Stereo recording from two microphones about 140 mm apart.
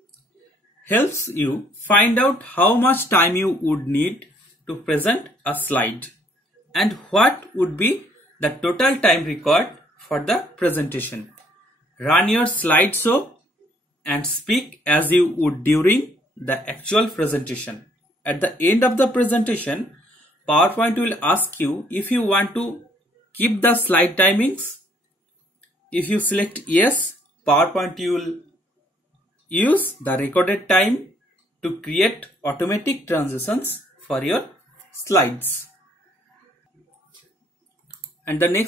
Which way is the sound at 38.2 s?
15° left (ahead or behind).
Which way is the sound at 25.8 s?
10° left (ahead or behind).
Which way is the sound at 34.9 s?
20° left (ahead or behind).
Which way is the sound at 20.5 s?
10° left (ahead or behind).